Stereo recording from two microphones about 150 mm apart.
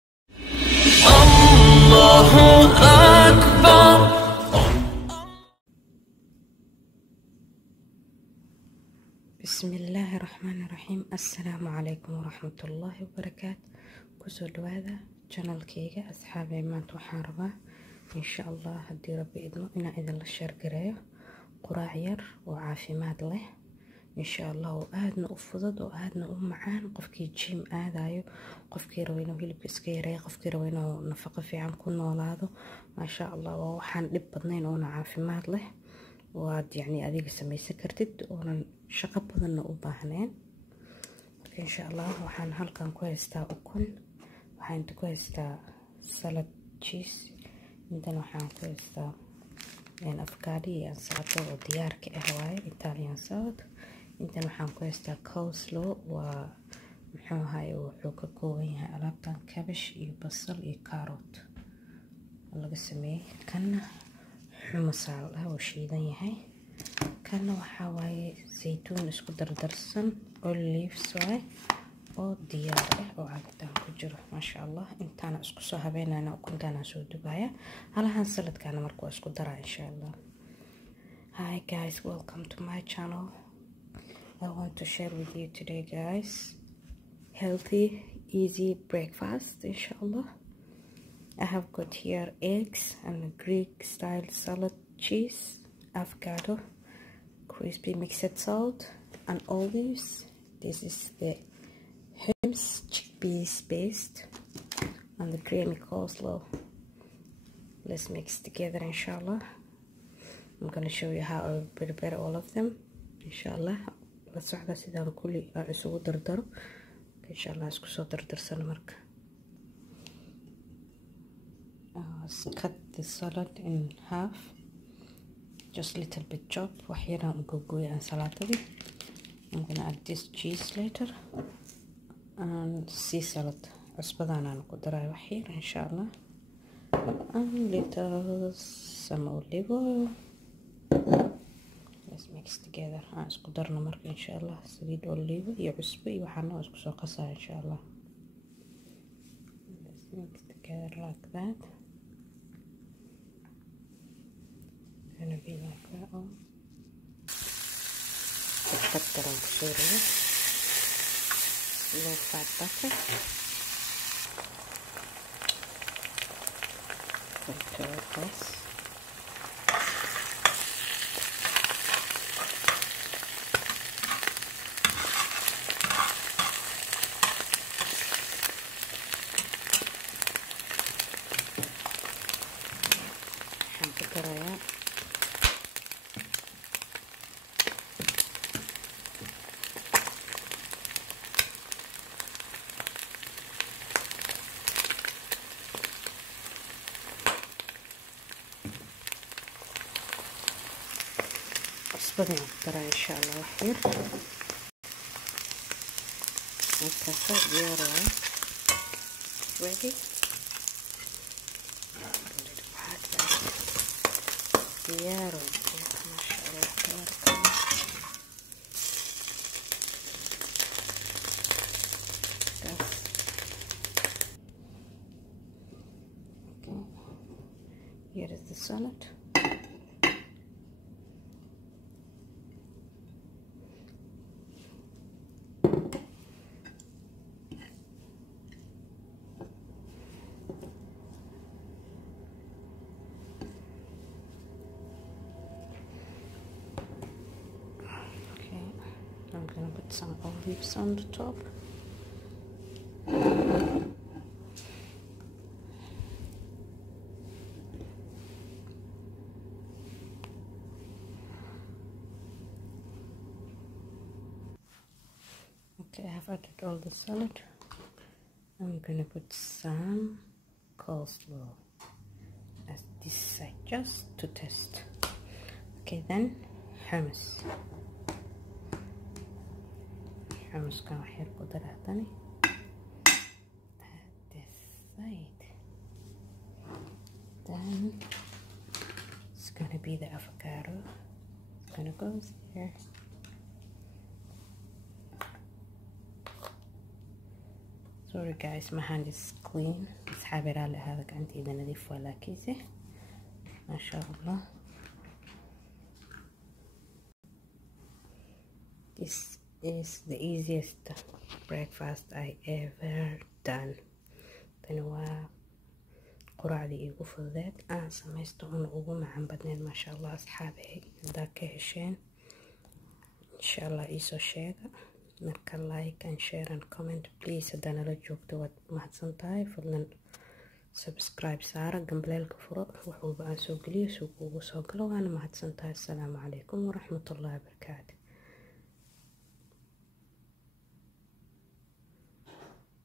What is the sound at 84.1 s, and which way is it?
Speech, 25° left (ahead or behind).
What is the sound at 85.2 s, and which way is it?
Speech, 5° left (ahead or behind).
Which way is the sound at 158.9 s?
5° left (ahead or behind).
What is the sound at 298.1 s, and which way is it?
Speech, 5° left (ahead or behind).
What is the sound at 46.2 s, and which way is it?
A woman's voice, 10° left (ahead or behind).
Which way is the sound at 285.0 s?
10° left (ahead or behind).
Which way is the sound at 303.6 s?
15° left (ahead or behind).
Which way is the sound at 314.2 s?
10° left (ahead or behind).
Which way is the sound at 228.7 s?
25° left (ahead or behind).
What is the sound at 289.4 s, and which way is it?
Whispering, 15° left (ahead or behind).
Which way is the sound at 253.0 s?
Centre (ahead or behind).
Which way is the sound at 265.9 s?
5° left (ahead or behind).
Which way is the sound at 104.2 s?
20° left (ahead or behind).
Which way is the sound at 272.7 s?
10° left (ahead or behind).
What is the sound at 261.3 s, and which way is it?
Vehicle, 20° left (ahead or behind).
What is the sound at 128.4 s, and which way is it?
Crumpling, 40° left (ahead or behind).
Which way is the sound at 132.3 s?
Centre (ahead or behind).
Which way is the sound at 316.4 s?
5° left (ahead or behind).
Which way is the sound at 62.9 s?
5° left (ahead or behind).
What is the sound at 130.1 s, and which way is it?
Speech, centre (ahead or behind).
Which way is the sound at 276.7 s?
10° left (ahead or behind).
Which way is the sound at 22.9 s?
5° left (ahead or behind).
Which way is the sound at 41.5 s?
20° left (ahead or behind).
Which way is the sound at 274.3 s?
10° left (ahead or behind).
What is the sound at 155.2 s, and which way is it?
Speech, 5° left (ahead or behind).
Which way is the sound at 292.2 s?
20° left (ahead or behind).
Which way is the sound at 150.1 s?
Centre (ahead or behind).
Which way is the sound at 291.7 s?
5° left (ahead or behind).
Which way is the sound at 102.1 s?
30° left (ahead or behind).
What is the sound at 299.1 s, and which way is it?
Speech, 20° left (ahead or behind).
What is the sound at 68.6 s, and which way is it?
Speech, 5° left (ahead or behind).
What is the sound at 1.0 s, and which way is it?
Music, centre (ahead or behind).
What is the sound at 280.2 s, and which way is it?
Speech, 5° left (ahead or behind).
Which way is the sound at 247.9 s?
10° left (ahead or behind).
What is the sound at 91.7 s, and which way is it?
Speech, 5° left (ahead or behind).